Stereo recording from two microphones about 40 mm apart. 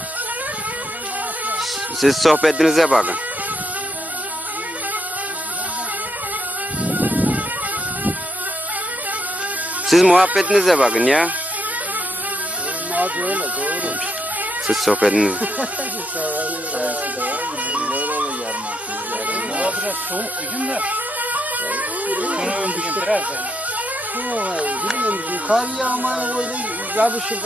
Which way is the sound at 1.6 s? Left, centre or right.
Centre.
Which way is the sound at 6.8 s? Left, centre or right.
Right.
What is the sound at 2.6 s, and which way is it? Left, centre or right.
Speech, centre.